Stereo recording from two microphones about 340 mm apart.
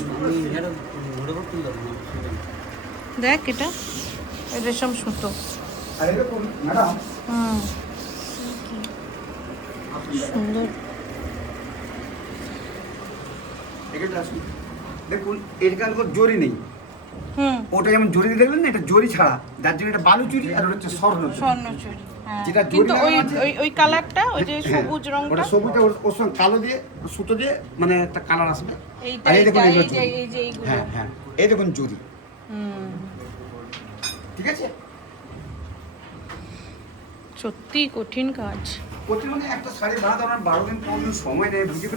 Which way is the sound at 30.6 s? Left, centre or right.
Left.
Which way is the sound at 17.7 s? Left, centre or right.
Left.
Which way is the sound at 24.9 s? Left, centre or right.
Centre.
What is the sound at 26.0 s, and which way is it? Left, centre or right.
Speech, left.